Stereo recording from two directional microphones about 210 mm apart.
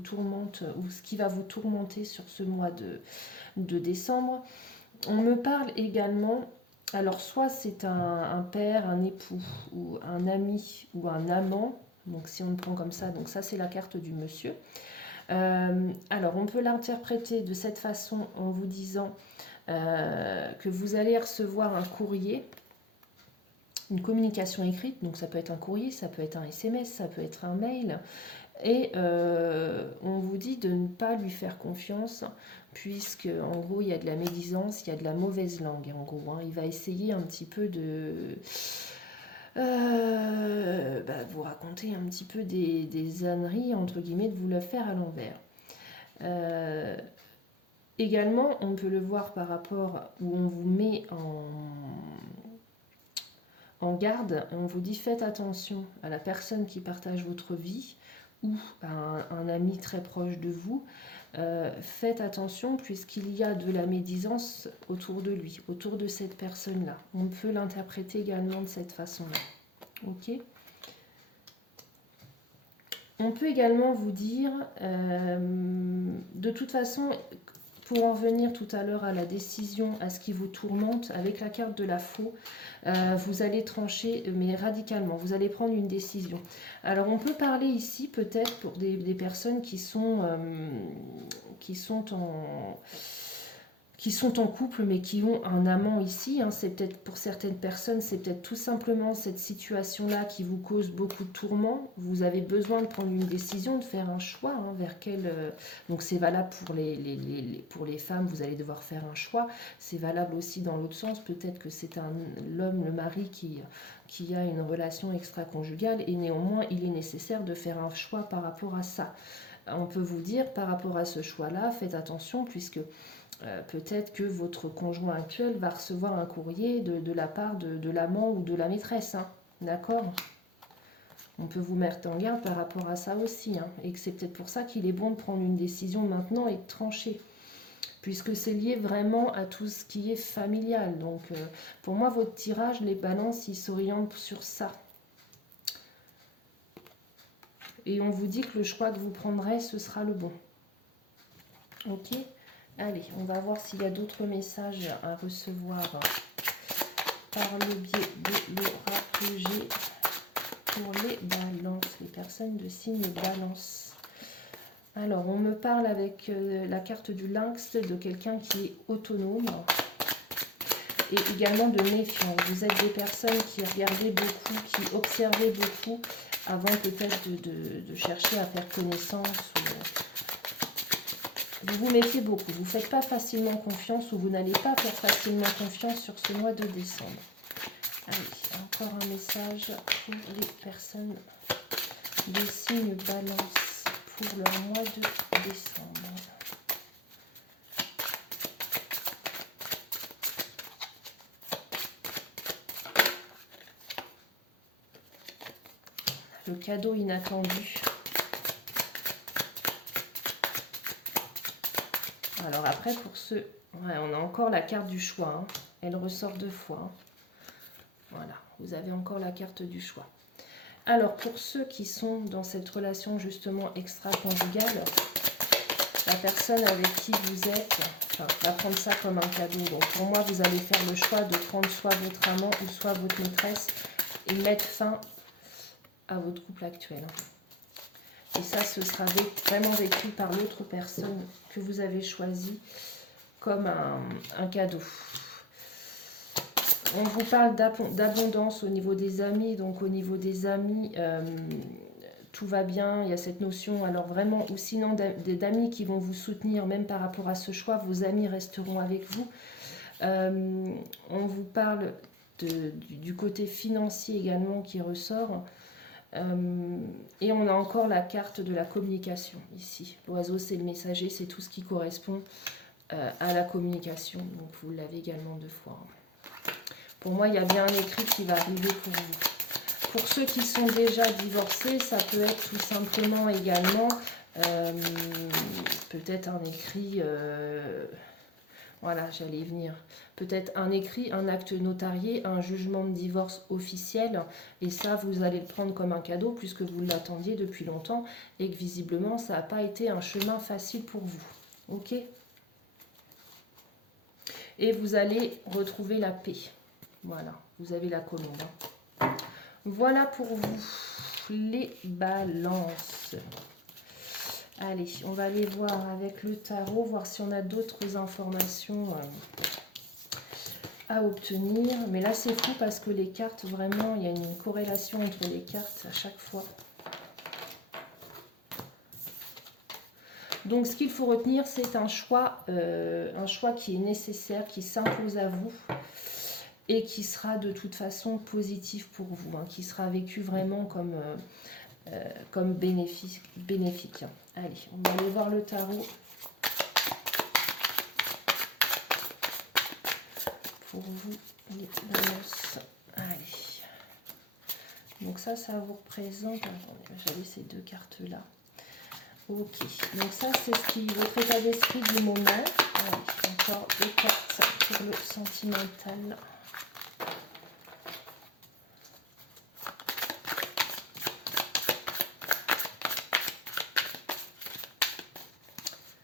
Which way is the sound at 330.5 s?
50° left (ahead or behind).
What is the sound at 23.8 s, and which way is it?
Speech, 40° left (ahead or behind).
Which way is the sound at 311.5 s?
45° left (ahead or behind).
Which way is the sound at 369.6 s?
10° left (ahead or behind).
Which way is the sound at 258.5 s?
50° left (ahead or behind).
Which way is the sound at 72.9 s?
45° left (ahead or behind).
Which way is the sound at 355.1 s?
45° left (ahead or behind).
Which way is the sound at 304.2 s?
50° left (ahead or behind).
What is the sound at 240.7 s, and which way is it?
Speech, 45° left (ahead or behind).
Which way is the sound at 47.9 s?
45° left (ahead or behind).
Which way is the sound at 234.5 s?
45° left (ahead or behind).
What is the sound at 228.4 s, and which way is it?
Speech, 20° left (ahead or behind).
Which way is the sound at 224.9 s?
20° left (ahead or behind).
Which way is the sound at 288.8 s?
50° left (ahead or behind).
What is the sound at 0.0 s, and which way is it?
Speech, 40° left (ahead or behind).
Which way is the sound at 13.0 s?
45° left (ahead or behind).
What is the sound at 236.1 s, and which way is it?
Speech, 50° left (ahead or behind).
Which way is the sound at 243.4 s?
50° left (ahead or behind).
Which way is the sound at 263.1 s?
50° left (ahead or behind).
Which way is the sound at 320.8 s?
45° left (ahead or behind).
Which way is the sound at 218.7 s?
55° left (ahead or behind).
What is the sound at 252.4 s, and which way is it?
Speech, 50° left (ahead or behind).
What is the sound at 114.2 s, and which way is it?
Speech, 45° left (ahead or behind).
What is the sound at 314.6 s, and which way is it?
Speech, 45° left (ahead or behind).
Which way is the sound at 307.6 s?
50° left (ahead or behind).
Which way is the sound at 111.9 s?
45° left (ahead or behind).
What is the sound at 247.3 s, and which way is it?
Speech, 50° left (ahead or behind).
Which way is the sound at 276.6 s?
50° left (ahead or behind).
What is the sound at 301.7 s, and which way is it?
Speech, 40° left (ahead or behind).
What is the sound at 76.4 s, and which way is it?
Speech, 45° left (ahead or behind).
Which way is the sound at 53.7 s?
45° left (ahead or behind).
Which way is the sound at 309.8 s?
55° left (ahead or behind).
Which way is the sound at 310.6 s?
50° left (ahead or behind).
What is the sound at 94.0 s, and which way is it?
Speech, 45° left (ahead or behind).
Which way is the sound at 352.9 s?
50° left (ahead or behind).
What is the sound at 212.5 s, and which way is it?
Speech, 45° left (ahead or behind).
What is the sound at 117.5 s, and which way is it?
Speech, 45° left (ahead or behind).